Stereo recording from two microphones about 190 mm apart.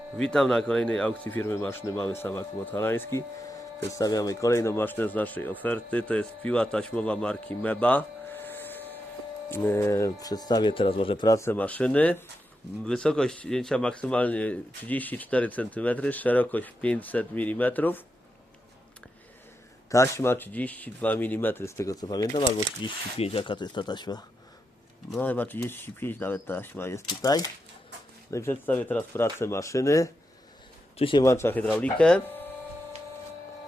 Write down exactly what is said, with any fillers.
Witam na kolejnej aukcji firmy Maszyny Mały Sawak Motalański. Przedstawiamy kolejną maszynę z naszej oferty. To jest piła taśmowa marki Meba. Przedstawię teraz może pracę maszyny. Wysokość cięcia maksymalnie trzydzieści cztery centymetry, szerokość pięćset milimetrów. Taśma trzydzieści dwa milimetry z tego co pamiętam, albo trzydzieści pięć, jaka to jest ta taśma? No chyba trzydzieści pięć nawet taśma jest tutaj. No i przedstawię teraz pracę maszyny. Tu się włącza hydraulikę.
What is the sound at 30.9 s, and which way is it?
Speech, 25° left (ahead or behind).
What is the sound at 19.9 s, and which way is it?
Speech, 15° left (ahead or behind).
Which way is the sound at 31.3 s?
15° left (ahead or behind).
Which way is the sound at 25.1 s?
10° left (ahead or behind).